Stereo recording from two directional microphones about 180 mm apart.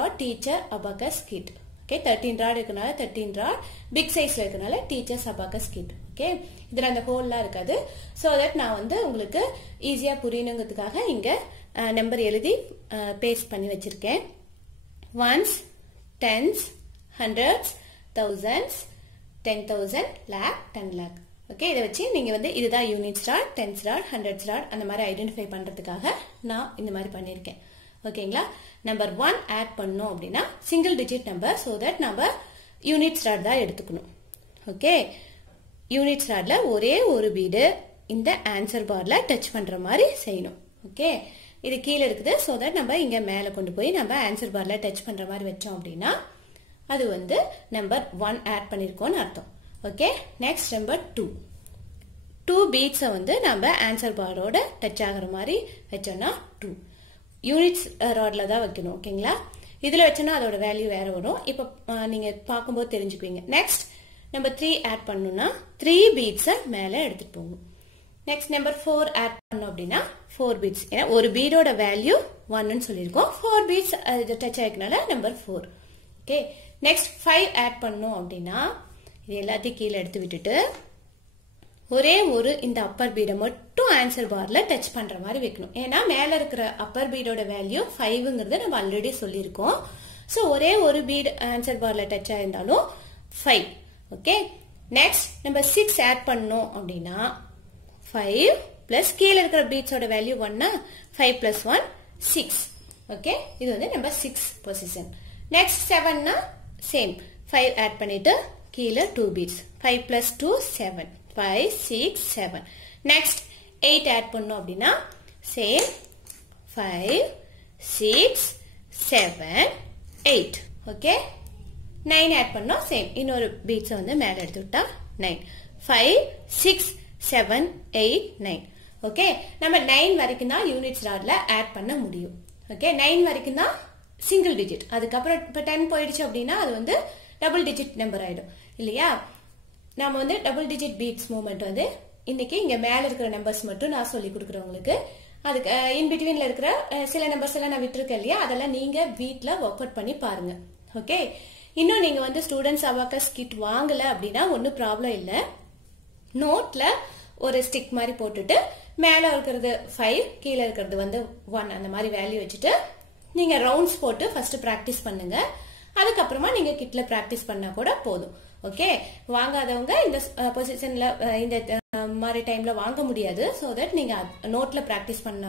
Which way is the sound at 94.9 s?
40° left (ahead or behind).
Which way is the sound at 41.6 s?
45° left (ahead or behind).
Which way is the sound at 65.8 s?
45° left (ahead or behind).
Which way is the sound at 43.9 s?
45° left (ahead or behind).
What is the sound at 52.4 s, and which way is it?
A woman's voice, 45° left (ahead or behind).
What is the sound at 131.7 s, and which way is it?
A woman's voice, 45° left (ahead or behind).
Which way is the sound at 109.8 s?
45° left (ahead or behind).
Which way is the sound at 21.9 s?
40° left (ahead or behind).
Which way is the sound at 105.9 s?
45° left (ahead or behind).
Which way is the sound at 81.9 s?
45° left (ahead or behind).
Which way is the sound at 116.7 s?
45° left (ahead or behind).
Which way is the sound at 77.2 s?
45° left (ahead or behind).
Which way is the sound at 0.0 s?
40° left (ahead or behind).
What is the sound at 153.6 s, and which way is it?
A woman's voice, 45° left (ahead or behind).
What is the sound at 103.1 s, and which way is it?
A woman's voice, 45° left (ahead or behind).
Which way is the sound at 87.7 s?
45° left (ahead or behind).